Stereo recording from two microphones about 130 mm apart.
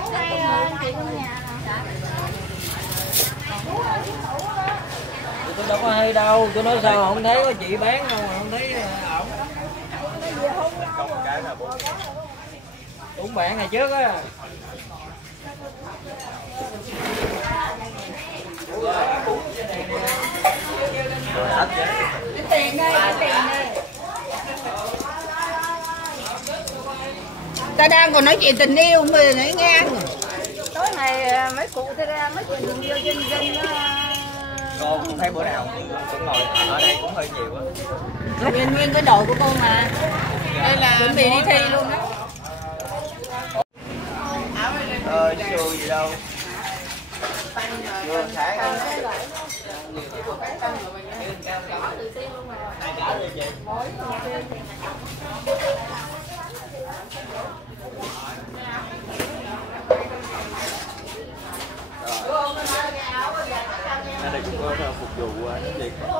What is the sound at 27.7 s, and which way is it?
A woman's voice, 70° left (ahead or behind).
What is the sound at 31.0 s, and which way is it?
Speech, 5° left (ahead or behind).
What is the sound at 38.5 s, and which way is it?
Speech, 70° left (ahead or behind).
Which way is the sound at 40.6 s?
60° left (ahead or behind).